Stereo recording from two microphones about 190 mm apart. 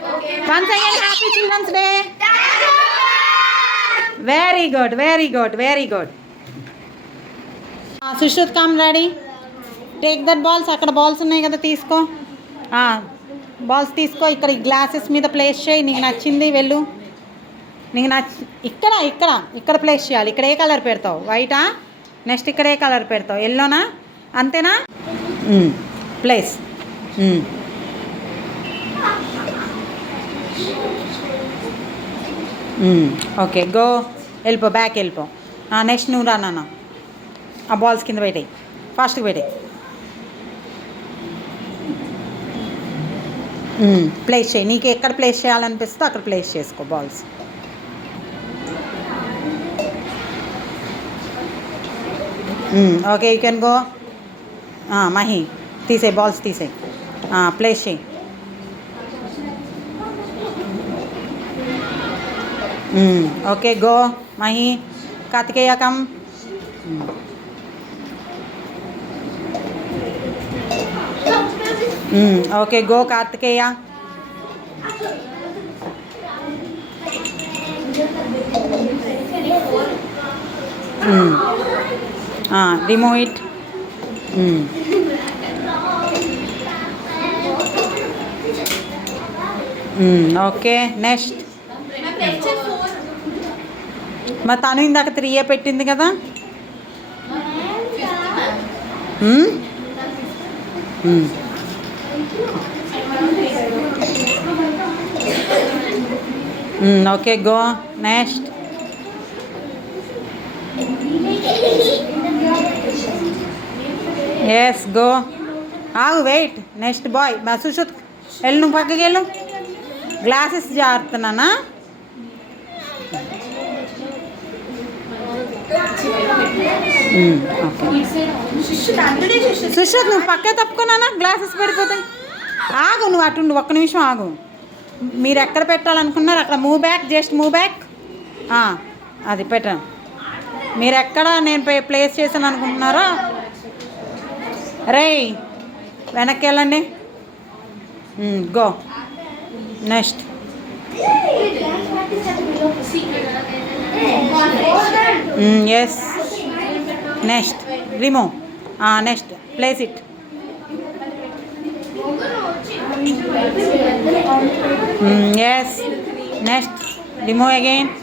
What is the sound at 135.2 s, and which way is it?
A woman's voice, 10° left (ahead or behind).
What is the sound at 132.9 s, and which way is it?
A woman's voice, 20° left (ahead or behind).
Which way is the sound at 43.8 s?
15° left (ahead or behind).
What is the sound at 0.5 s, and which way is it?
Speech, centre (ahead or behind).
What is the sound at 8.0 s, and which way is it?
A woman's voice, 25° left (ahead or behind).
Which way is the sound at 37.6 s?
10° left (ahead or behind).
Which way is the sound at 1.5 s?
20° right (ahead or behind).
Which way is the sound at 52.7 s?
15° left (ahead or behind).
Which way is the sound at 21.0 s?
20° left (ahead or behind).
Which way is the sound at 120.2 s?
10° left (ahead or behind).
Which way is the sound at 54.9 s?
15° left (ahead or behind).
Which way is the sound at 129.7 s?
15° left (ahead or behind).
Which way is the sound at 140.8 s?
10° left (ahead or behind).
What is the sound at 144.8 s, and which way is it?
A woman's voice, 10° left (ahead or behind).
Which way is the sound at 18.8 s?
30° left (ahead or behind).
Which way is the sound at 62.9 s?
15° left (ahead or behind).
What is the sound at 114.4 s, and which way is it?
A woman's voice, 5° left (ahead or behind).